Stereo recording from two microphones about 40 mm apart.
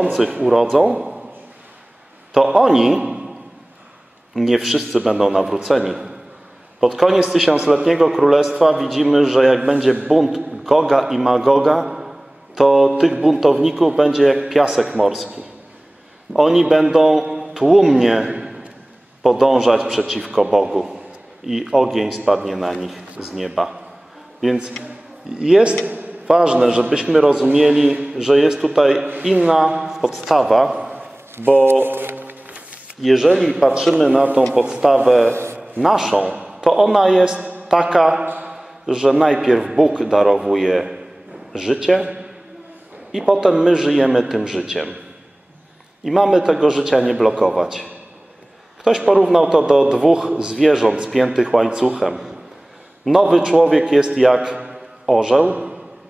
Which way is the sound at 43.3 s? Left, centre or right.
Centre.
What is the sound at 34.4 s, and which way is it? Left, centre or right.
A man's voice, right.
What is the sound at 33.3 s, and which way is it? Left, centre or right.
A man's voice, centre.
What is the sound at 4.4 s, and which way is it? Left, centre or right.
A man's voice, centre.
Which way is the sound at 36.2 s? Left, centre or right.
Right.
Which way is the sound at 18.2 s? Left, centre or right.
Right.